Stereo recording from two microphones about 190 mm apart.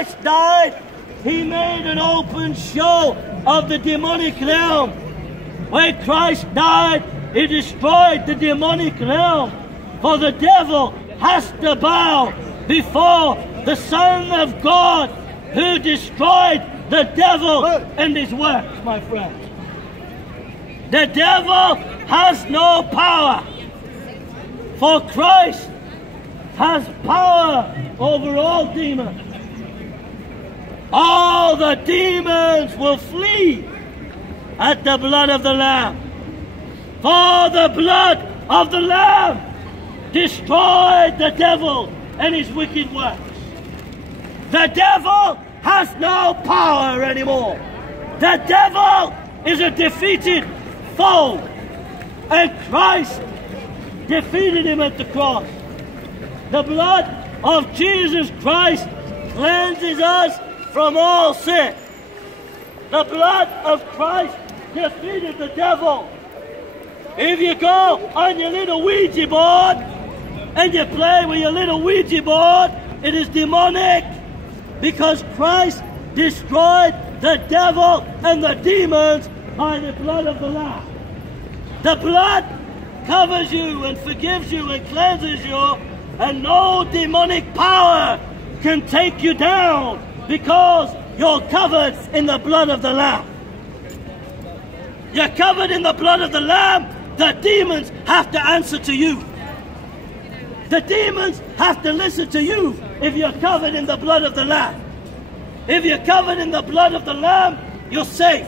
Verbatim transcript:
died, he made an open show of the demonic realm. When Christ died, he destroyed the demonic realm. For the devil has to bow before the Son of God, who destroyed the devil and his works, my friends. The devil has no power, for Christ has power over all demons. All the demons will flee at the blood of the Lamb. For the blood of the Lamb destroyed the devil and his wicked works. The devil has no power anymore. The devil is a defeated foe, and Christ defeated him at the cross. The blood of Jesus Christ cleanses us from all sin. The blood of Christ defeated the devil. If you go on your little Ouija board and you play with your little Ouija board, it is demonic, because Christ destroyed the devil and the demons by the blood of the Lamb. The blood covers you and forgives you and cleanses you, and no demonic power can take you down, because you're covered in the blood of the Lamb. You're covered in the blood of the Lamb. The demons have to answer to you. The demons have to listen to you if you're covered in the blood of the Lamb. If you're covered in the blood of the Lamb, you're safe.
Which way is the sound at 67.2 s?
5° right (ahead or behind).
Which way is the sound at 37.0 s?
10° right (ahead or behind).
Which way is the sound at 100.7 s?
10° right (ahead or behind).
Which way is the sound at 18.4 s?
20° left (ahead or behind).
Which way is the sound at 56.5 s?
15° right (ahead or behind).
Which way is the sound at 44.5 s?
10° right (ahead or behind).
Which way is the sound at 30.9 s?
5° right (ahead or behind).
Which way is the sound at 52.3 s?
15° right (ahead or behind).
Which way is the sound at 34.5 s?
10° right (ahead or behind).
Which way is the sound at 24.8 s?
5° right (ahead or behind).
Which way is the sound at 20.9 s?
5° right (ahead or behind).